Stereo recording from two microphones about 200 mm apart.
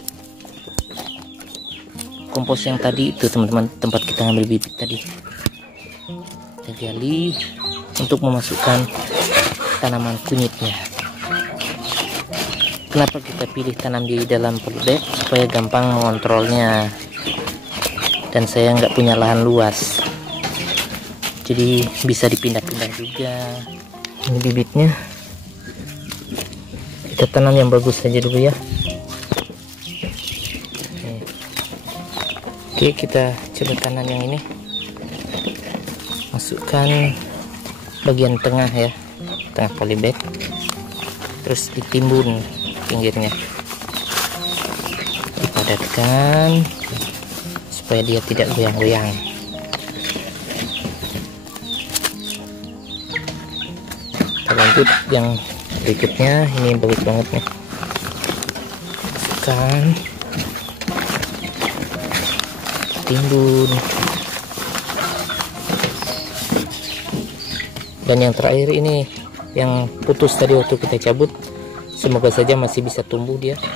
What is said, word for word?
kompos yang tadi itu teman-teman, tempat kita ngambil bibit tadi. Kita gali untuk memasukkan tanaman kunyitnya. Kenapa kita pilih tanam di dalam polybag? Supaya gampang mengontrolnya. Dan saya nggak punya lahan luas, jadi bisa dipindah-pindah juga. Ini bibitnya, kita tanam yang bagus saja dulu ya. Oke, kita coba tanam yang ini. Masukkan bagian tengah ya, tengah polybag, terus ditimbun pinggirnya, dipadatkan supaya dia tidak goyang-goyang. Kita lanjut yang berikutnya, ini bagus banget nih. Masukkan, timbun, dan yang terakhir ini yang putus tadi waktu kita cabut, semoga saja masih bisa tumbuh dia.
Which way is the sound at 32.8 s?
35° left (ahead or behind).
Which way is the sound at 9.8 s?
Centre (ahead or behind).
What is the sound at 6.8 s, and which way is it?
Speech, centre (ahead or behind).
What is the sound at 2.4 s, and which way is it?
Speech, 5° right (ahead or behind).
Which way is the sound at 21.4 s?
Centre (ahead or behind).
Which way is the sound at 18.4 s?
Centre (ahead or behind).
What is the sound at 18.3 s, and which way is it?
Speech, centre (ahead or behind).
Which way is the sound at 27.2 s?
10° left (ahead or behind).